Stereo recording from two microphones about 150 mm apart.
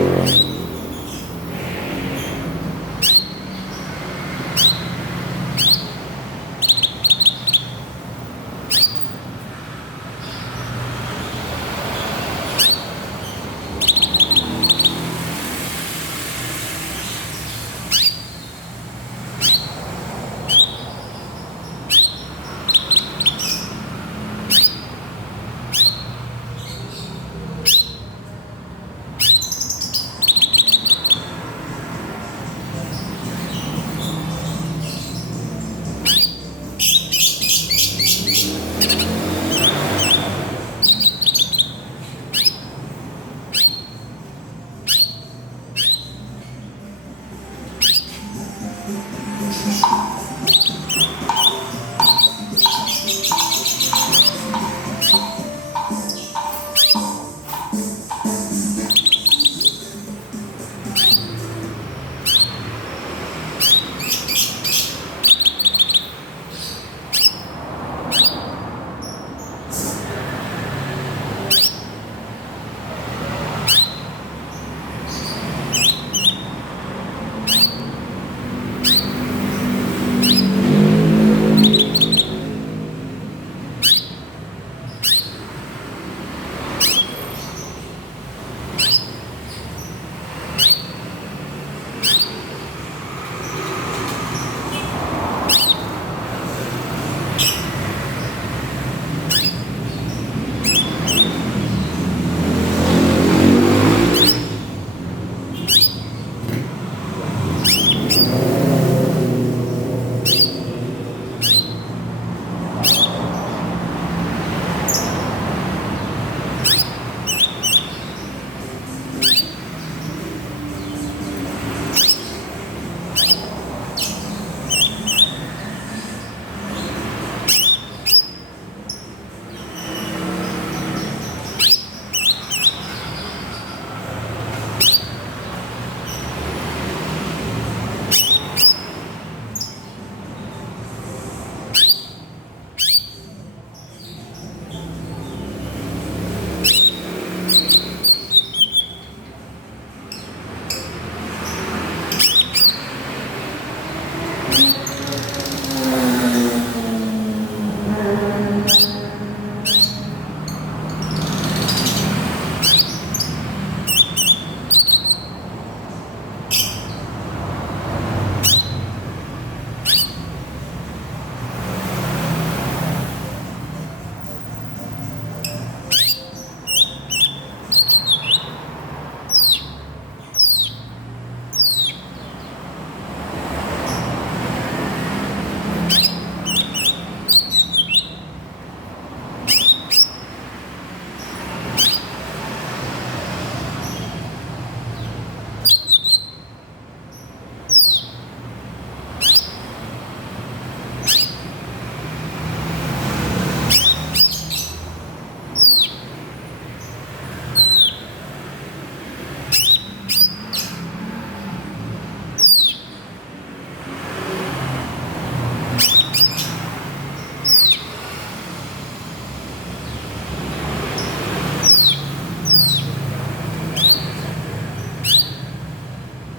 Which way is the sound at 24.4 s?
15° right (ahead or behind).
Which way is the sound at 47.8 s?
10° right (ahead or behind).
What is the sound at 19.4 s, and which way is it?
Bird, 15° right (ahead or behind).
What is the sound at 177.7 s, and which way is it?
Bird, 15° right (ahead or behind).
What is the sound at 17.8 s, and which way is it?
Bird, 15° right (ahead or behind).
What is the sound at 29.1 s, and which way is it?
Bird, 15° right (ahead or behind).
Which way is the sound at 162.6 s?
15° right (ahead or behind).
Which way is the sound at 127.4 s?
15° right (ahead or behind).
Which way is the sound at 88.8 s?
15° right (ahead or behind).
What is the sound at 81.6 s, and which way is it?
Bird, 15° right (ahead or behind).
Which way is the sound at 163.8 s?
15° right (ahead or behind).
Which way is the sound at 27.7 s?
10° right (ahead or behind).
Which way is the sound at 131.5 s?
15° right (ahead or behind).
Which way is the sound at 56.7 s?
15° right (ahead or behind).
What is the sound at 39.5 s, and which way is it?
Mouse, 15° right (ahead or behind).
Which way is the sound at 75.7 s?
15° right (ahead or behind).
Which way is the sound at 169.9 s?
15° right (ahead or behind).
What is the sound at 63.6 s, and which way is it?
Rodents, 15° right (ahead or behind).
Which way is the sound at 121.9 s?
15° right (ahead or behind).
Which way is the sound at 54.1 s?
15° right (ahead or behind).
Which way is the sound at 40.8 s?
15° right (ahead or behind).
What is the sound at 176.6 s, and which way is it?
Mouse, 15° right (ahead or behind).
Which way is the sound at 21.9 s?
15° right (ahead or behind).